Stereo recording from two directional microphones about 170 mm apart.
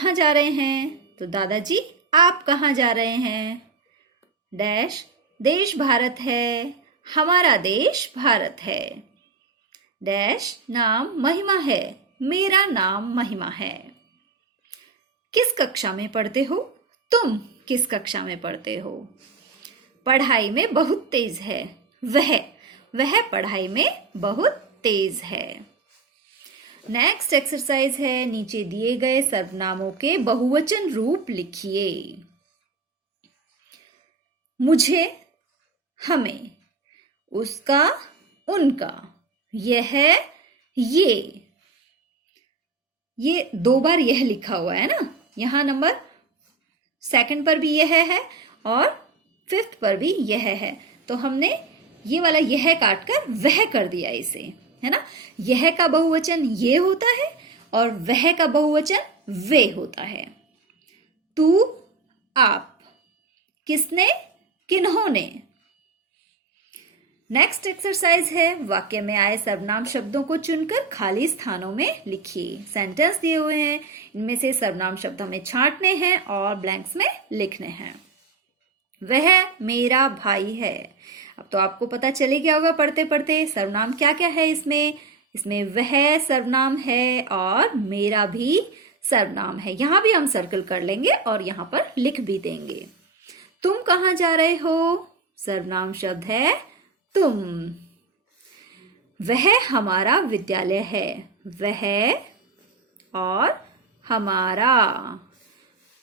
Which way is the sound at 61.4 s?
20° right (ahead or behind).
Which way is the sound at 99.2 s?
20° right (ahead or behind).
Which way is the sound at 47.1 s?
25° right (ahead or behind).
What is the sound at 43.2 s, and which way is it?
A woman's voice, 20° right (ahead or behind).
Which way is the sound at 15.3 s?
25° right (ahead or behind).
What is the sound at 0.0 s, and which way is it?
Speech, 25° right (ahead or behind).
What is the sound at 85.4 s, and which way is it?
A woman's voice, 20° right (ahead or behind).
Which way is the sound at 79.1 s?
20° right (ahead or behind).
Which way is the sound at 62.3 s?
25° right (ahead or behind).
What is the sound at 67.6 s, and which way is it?
A woman's voice, 20° right (ahead or behind).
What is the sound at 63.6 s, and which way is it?
A woman's voice, 25° right (ahead or behind).